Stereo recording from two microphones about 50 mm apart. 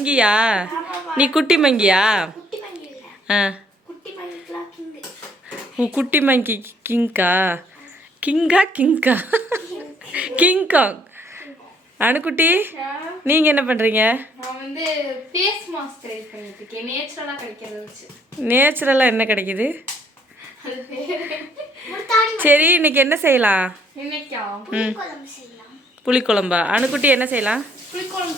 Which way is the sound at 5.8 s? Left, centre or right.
Right.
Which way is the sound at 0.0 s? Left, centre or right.
Centre.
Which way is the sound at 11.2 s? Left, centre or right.
Right.